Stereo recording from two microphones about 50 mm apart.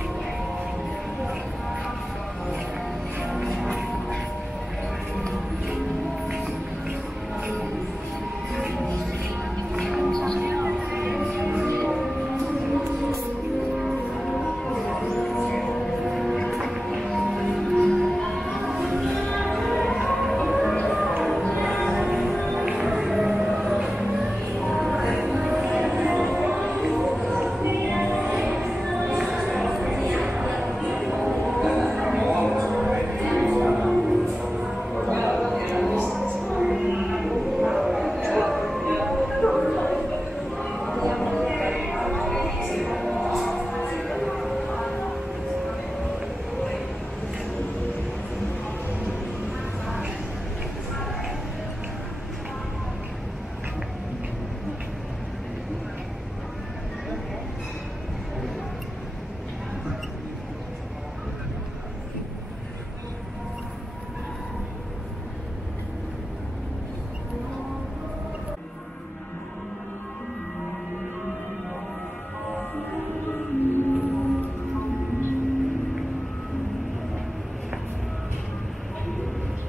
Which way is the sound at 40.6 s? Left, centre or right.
Centre.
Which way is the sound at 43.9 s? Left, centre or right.
Centre.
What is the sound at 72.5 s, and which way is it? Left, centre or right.
Music, left.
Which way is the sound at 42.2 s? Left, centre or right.
Centre.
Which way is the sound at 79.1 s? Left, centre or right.
Centre.